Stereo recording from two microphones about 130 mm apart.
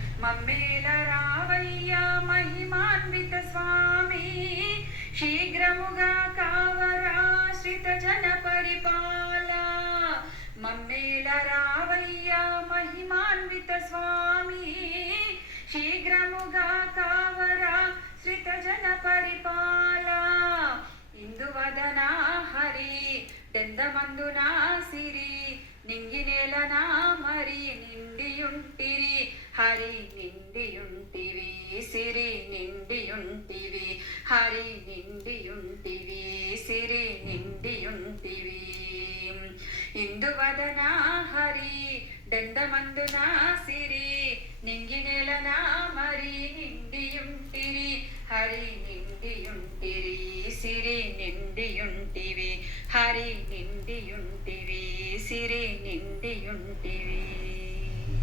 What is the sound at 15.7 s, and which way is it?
Female singing, 25° right (ahead or behind).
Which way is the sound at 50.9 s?
55° right (ahead or behind).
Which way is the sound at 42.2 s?
45° right (ahead or behind).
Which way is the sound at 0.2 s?
25° right (ahead or behind).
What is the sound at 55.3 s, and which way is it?
A woman's voice, 50° right (ahead or behind).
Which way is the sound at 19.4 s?
25° right (ahead or behind).